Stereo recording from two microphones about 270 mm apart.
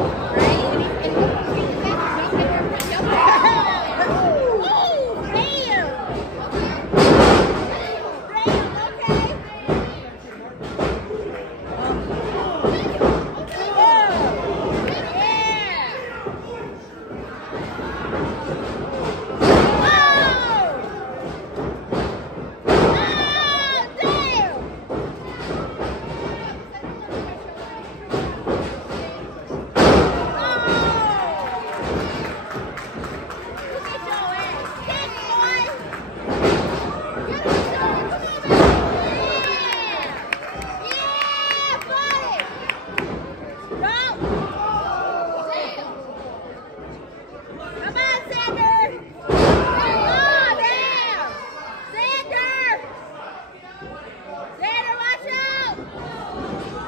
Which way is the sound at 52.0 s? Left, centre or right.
Left.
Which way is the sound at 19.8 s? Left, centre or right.
Left.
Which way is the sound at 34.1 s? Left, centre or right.
Left.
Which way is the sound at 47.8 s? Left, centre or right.
Left.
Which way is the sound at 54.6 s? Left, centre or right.
Left.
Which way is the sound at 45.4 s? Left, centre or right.
Left.